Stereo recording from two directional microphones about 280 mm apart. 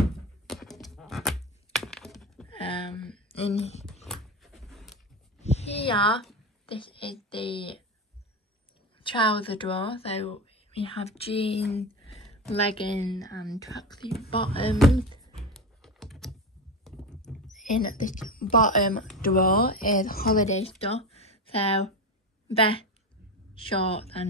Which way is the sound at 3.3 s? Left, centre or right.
Left.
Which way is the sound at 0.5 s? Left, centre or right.
Centre.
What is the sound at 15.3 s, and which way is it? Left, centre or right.
Typing, centre.